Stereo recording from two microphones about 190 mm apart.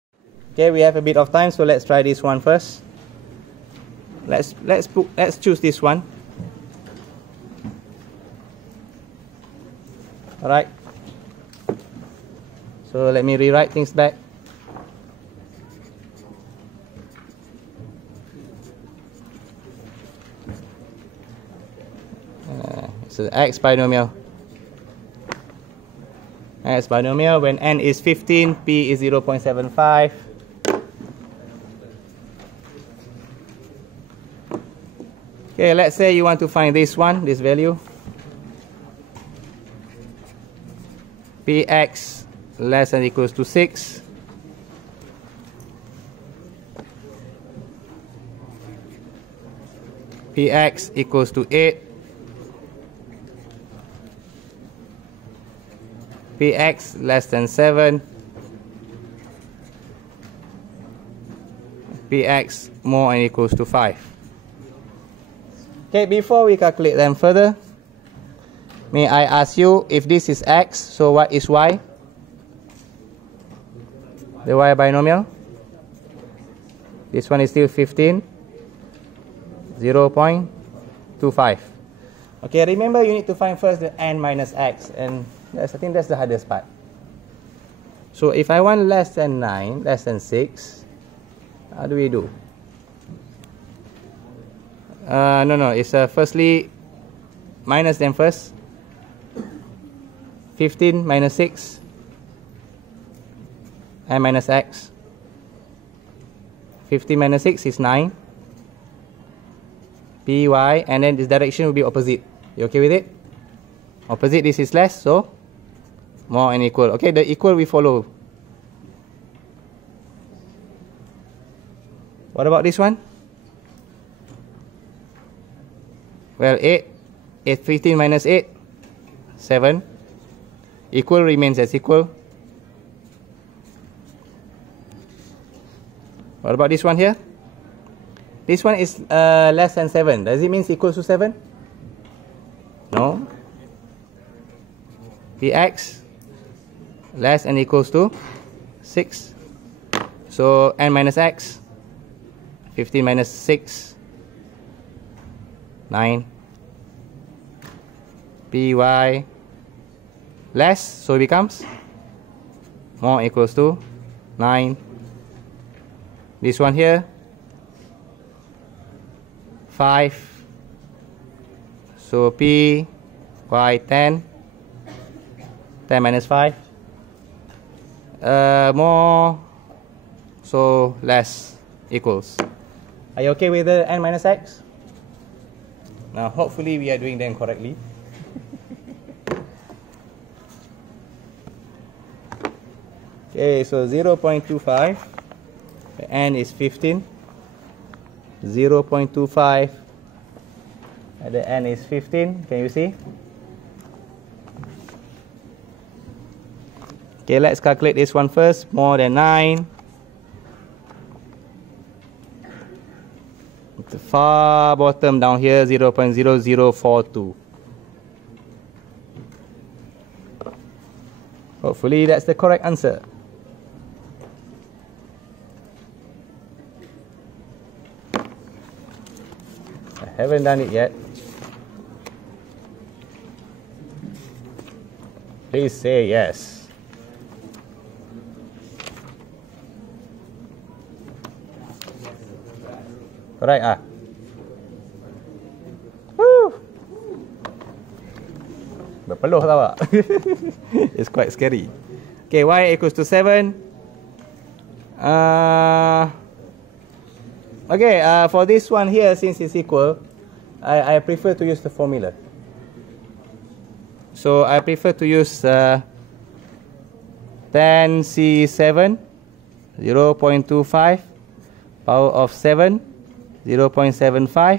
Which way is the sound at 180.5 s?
45° right (ahead or behind).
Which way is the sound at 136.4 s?
40° right (ahead or behind).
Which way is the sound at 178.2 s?
45° right (ahead or behind).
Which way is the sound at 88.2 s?
35° right (ahead or behind).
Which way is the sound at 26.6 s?
30° right (ahead or behind).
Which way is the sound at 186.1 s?
40° right (ahead or behind).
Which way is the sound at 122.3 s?
35° right (ahead or behind).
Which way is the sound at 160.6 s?
40° right (ahead or behind).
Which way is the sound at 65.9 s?
25° right (ahead or behind).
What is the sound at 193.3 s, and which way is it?
Speech, 20° right (ahead or behind).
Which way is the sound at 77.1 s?
15° right (ahead or behind).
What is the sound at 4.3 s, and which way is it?
Speech, 35° right (ahead or behind).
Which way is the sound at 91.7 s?
20° right (ahead or behind).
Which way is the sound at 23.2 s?
25° right (ahead or behind).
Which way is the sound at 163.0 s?
40° right (ahead or behind).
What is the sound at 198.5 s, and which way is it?
Speech, 25° right (ahead or behind).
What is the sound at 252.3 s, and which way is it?
Speech, 40° right (ahead or behind).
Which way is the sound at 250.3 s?
30° right (ahead or behind).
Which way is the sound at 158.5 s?
45° right (ahead or behind).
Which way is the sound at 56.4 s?
40° right (ahead or behind).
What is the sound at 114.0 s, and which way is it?
A man's voice, 35° right (ahead or behind).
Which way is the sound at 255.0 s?
45° right (ahead or behind).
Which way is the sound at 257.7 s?
40° right (ahead or behind).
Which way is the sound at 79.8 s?
15° right (ahead or behind).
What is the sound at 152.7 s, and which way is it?
Speech, 40° right (ahead or behind).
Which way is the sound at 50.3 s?
45° right (ahead or behind).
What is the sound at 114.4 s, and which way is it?
A man's voice, 35° right (ahead or behind).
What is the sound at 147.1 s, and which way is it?
Speech, 40° right (ahead or behind).